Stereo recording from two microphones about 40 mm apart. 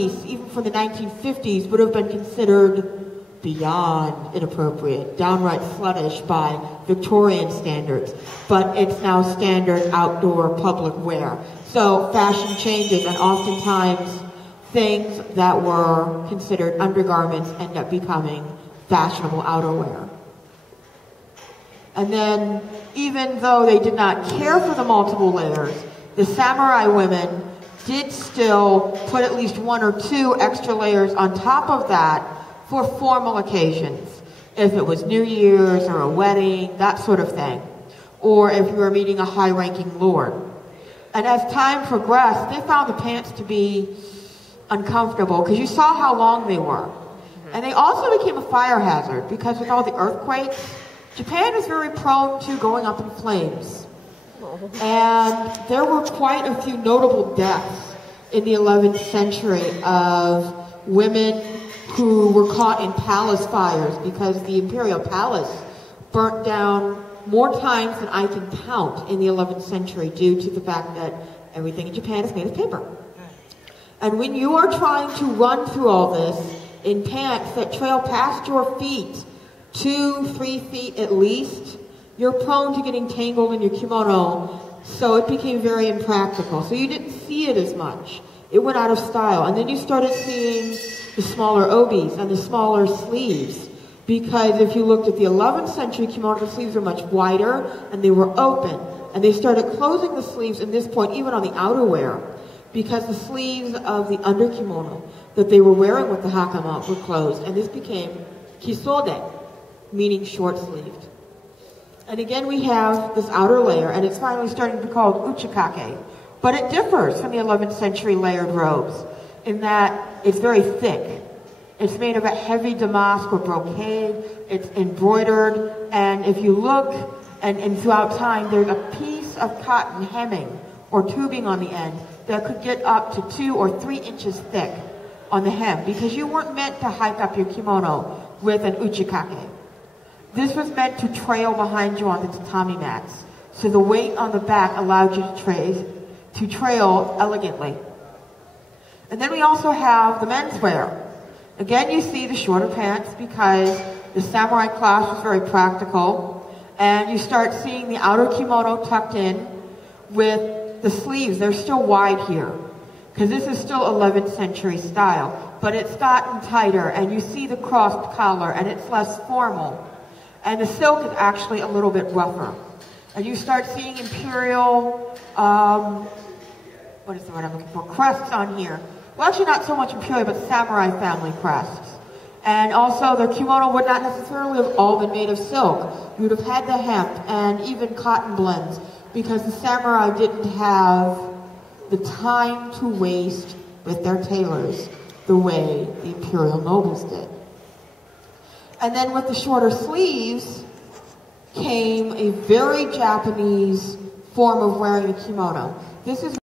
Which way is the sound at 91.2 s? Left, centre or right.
Centre.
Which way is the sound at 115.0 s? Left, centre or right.
Centre.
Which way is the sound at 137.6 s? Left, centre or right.
Centre.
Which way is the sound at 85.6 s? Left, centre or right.
Centre.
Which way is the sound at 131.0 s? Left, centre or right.
Right.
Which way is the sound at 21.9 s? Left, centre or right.
Centre.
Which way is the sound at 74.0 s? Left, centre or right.
Centre.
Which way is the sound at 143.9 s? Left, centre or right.
Right.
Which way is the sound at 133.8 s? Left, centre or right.
Centre.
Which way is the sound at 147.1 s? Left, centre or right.
Centre.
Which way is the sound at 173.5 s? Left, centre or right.
Centre.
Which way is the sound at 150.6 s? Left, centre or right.
Centre.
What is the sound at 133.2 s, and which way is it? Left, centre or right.
A woman's voice, right.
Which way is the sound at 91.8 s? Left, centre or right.
Centre.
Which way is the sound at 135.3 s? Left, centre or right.
Centre.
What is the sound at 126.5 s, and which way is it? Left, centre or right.
A man's voice, centre.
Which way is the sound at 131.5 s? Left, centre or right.
Centre.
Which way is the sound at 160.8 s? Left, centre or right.
Centre.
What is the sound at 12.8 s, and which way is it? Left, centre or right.
A woman's voice, centre.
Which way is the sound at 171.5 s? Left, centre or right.
Centre.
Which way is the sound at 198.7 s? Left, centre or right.
Centre.